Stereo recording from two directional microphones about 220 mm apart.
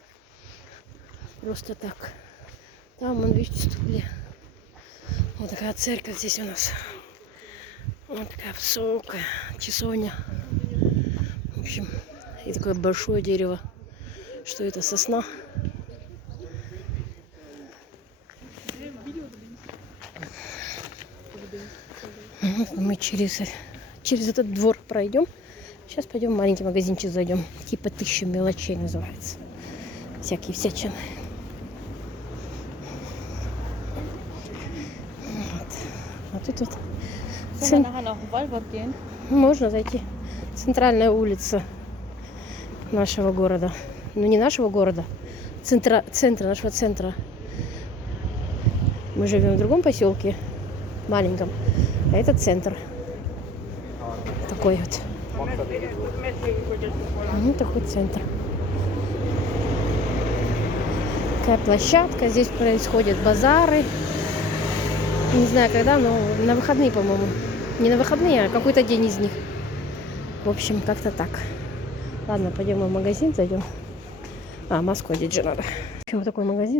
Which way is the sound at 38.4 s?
40° right (ahead or behind).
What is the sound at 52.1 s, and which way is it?
A woman's voice, 10° left (ahead or behind).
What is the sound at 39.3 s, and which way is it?
A woman's voice, 5° left (ahead or behind).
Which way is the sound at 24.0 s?
20° left (ahead or behind).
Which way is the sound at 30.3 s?
Centre (ahead or behind).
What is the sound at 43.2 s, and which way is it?
A woman's voice, 15° left (ahead or behind).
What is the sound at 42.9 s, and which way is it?
Speech, centre (ahead or behind).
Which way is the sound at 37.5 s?
25° right (ahead or behind).